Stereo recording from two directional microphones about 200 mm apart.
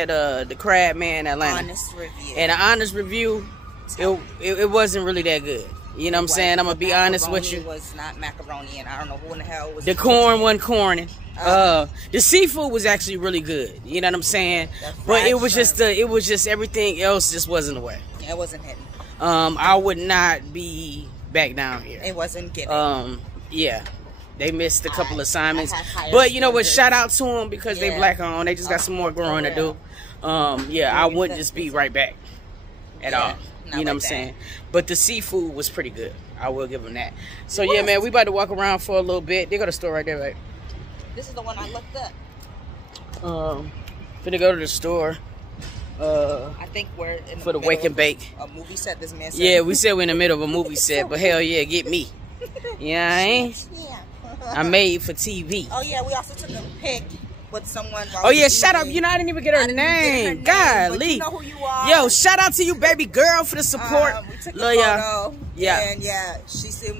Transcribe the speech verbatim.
Uh, the Crab Man Atlanta. Honest review. And an honest review, it, it, it wasn't really that good. You know what I'm saying? I'm going to be honest with you. It was not macaroni, and I don't know who in the hell was. The corn wasn't corning. Uh, uh, the seafood was actually really good. You know what I'm saying? But it was just, the, it was just everything else just wasn't the way. Yeah, it wasn't hitting. Um, I would not be back down here. It wasn't getting. Um, yeah. They missed a couple I, assignments. But you know what? Shout out to them because yeah. they black owned. They just got some more growing to do. Um, yeah, I wouldn't just be right back at yeah. all. Not you know like what I'm saying? But the seafood was pretty good. I will give them that. So, what? yeah, man, we about to walk around for a little bit. They got a store right there, right? This is the one I looked up. Um, finna go to the store. Uh, I think we're in the for the wake and bake. A movie set, this man said. Yeah, we said we're in the middle of a movie set, but hell yeah, get me. Yeah, I ain't. Yeah. I made for T V. Oh, yeah, we also took a pic with someone. Oh, yeah, shut up. You know, I didn't even get her name. Golly. You know who you are. Yo, shout out to you, baby girl, for the support. Um, we took a photo. Yeah. And, yeah, she seemed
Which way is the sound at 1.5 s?
10° left (ahead or behind).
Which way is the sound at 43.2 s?
5° left (ahead or behind).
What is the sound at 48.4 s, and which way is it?
Speech, 15° left (ahead or behind).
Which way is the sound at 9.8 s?
5° right (ahead or behind).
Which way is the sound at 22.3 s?
10° left (ahead or behind).